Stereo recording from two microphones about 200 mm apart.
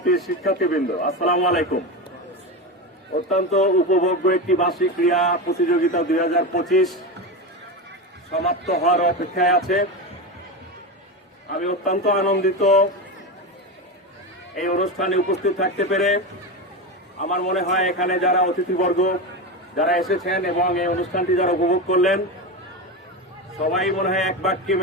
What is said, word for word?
শিক্ষার্থীবৃন্দ, আসসালামু আলাইকুম। অত্যন্ত উপভোগ্য একটি বার্ষিক ক্রীড়া প্রতিযোগিতা দুই হাজার পঁচিশ সমাপ্ত হওয়ার অপেক্ষায় আছে। আমি অত্যন্ত আনন্দিত এই অনুষ্ঠানে উপস্থিত থাকতে পেরে। আমার মনে হয় এখানে যারা অতিথিবর্গ যারা এসেছেন এবং এই অনুষ্ঠানটি যারা উপভোগ করলেন, সবাই মনে হয় এক বাক্যে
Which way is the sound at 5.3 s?
50° left (ahead or behind).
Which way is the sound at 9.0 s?
45° left (ahead or behind).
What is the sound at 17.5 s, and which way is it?
Speech, 35° left (ahead or behind).